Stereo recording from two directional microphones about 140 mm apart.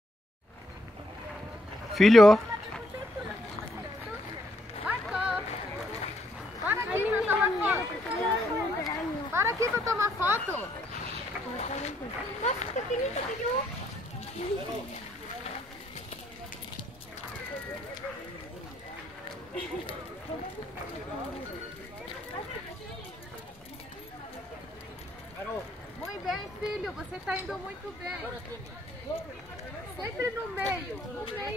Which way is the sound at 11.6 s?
50° left (ahead or behind).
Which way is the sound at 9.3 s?
20° right (ahead or behind).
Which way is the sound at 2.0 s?
Centre (ahead or behind).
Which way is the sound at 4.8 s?
10° right (ahead or behind).